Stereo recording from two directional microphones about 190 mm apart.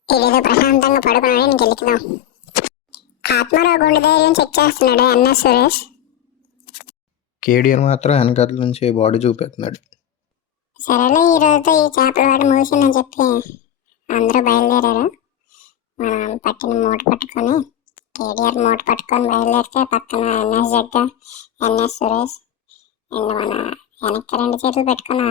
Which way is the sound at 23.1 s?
30° left (ahead or behind).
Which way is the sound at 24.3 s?
35° left (ahead or behind).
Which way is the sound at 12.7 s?
45° left (ahead or behind).